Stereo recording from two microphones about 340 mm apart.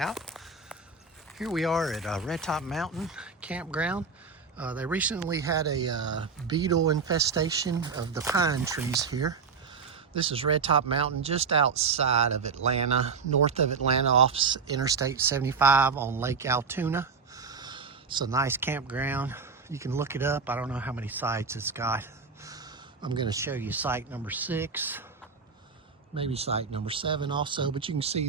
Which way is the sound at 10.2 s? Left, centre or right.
Centre.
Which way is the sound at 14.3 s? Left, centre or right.
Centre.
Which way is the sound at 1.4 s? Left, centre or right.
Centre.